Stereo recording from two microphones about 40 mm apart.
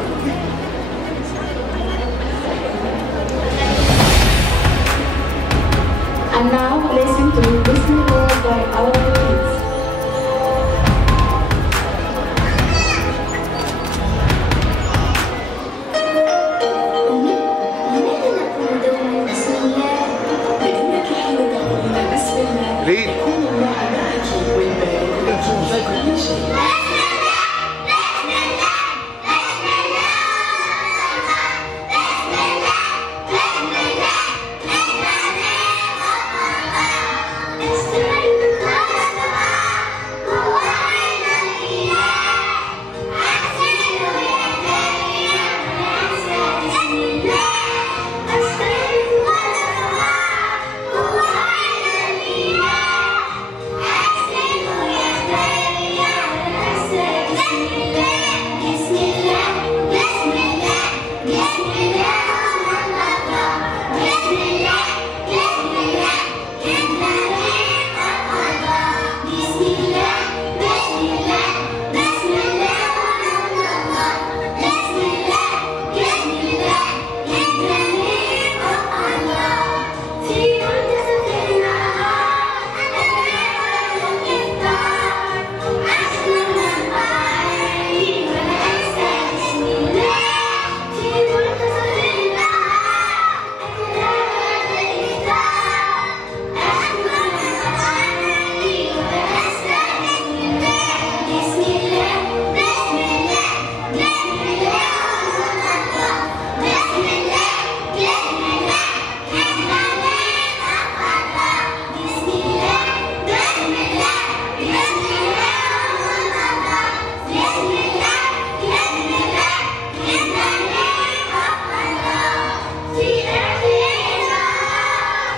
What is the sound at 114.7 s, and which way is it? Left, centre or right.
Children shouting, centre.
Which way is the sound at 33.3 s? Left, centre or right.
Centre.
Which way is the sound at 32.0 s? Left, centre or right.
Centre.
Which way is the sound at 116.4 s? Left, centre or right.
Centre.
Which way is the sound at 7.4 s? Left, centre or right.
Centre.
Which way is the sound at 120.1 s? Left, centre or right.
Centre.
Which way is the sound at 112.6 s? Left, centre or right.
Centre.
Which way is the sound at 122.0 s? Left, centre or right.
Centre.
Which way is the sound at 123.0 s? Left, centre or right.
Centre.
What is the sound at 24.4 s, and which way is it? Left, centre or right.
Music, centre.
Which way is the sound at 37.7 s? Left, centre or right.
Centre.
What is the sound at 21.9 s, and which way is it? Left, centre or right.
Music, centre.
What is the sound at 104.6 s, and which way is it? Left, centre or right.
Music, centre.